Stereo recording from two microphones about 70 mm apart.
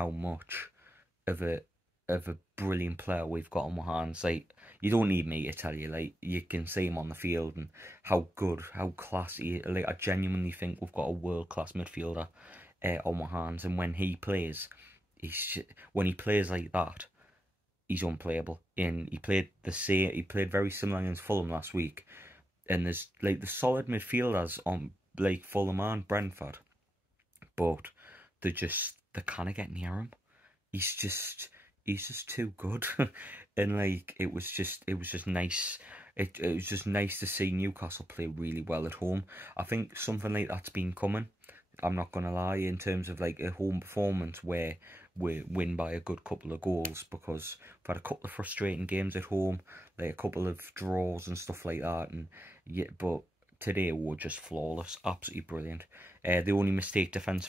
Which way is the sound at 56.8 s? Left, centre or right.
Centre.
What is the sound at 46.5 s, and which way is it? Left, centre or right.
Speech, right.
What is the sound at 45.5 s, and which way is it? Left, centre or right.
Speech, centre.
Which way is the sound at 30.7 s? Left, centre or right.
Right.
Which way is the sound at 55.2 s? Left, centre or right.
Right.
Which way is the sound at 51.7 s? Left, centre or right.
Right.